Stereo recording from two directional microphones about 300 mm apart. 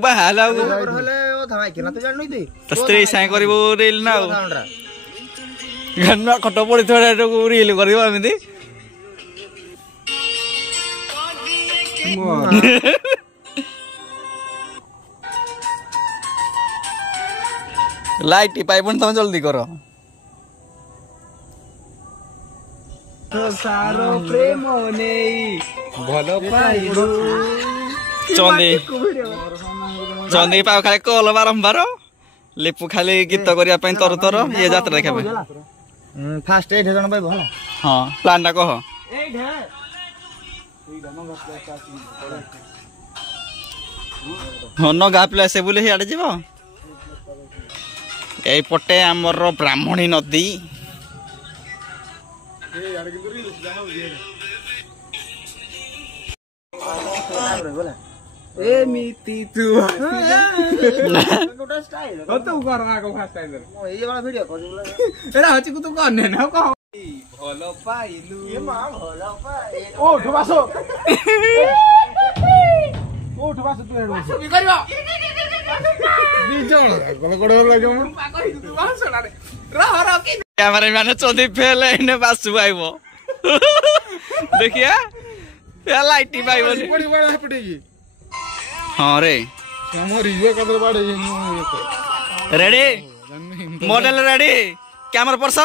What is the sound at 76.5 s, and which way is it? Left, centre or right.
Speech, right.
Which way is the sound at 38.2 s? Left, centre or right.
Centre.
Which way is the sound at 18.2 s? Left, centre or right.
Centre.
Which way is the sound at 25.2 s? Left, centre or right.
Right.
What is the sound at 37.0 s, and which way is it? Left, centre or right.
Speech, right.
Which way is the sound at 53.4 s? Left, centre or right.
Right.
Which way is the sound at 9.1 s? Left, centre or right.
Centre.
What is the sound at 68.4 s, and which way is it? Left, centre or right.
Speech, right.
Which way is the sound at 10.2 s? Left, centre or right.
Right.